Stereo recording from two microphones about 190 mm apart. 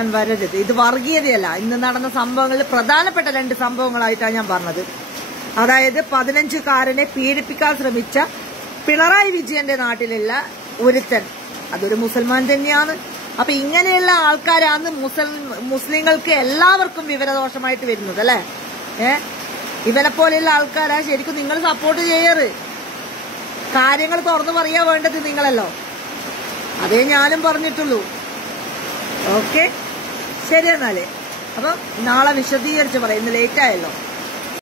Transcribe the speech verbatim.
വരരുത്. ഇത് വർഗീയതയല്ല. ഇന്ന് നടന്ന സംഭവങ്ങളിൽ പ്രധാനപ്പെട്ട രണ്ട് സംഭവങ്ങളായിട്ടാണ് ഞാൻ പറഞ്ഞത്. അതായത് പതിനഞ്ചുകാരനെ പീഡിപ്പിക്കാൻ ശ്രമിച്ച പിണറായി വിജയന്റെ നാട്ടിലുള്ള ഒരുത്തൻ, അതൊരു മുസൽമാൻ തന്നെയാണ്. അപ്പൊ ഇങ്ങനെയുള്ള ആൾക്കാരാണ് മുസ്ലിങ്ങൾക്ക് എല്ലാവർക്കും വിവരദോഷമായിട്ട് വരുന്നത് അല്ലെ. ഏഹ് ഇവനെ പോലെയുള്ള ആൾക്കാരാ ശരിക്കും നിങ്ങൾ സപ്പോർട്ട് ചെയ്യാറ്. കാര്യങ്ങൾ തുറന്നു പറയാ വേണ്ടത് നിങ്ങളല്ലോ. അതേ ഞാനും പറഞ്ഞിട്ടുള്ളൂ. ഓക്കെ, ശരി എന്നാലേ. അപ്പം നാളെ വിശദീകരിച്ച് പറയാം. ഇന്ന് ലേറ്റ് ആയല്ലോ.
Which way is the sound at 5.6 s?
15° left (ahead or behind).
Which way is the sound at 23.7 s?
15° left (ahead or behind).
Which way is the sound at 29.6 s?
15° left (ahead or behind).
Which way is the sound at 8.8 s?
15° left (ahead or behind).